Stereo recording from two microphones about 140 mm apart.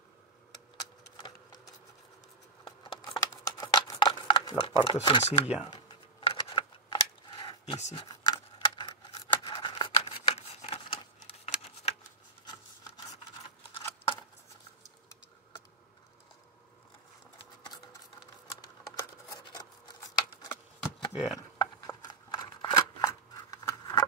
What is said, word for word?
La parte sencilla. Easy. Bien.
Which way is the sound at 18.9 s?
30° left (ahead or behind).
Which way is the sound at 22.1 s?
35° left (ahead or behind).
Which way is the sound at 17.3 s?
35° left (ahead or behind).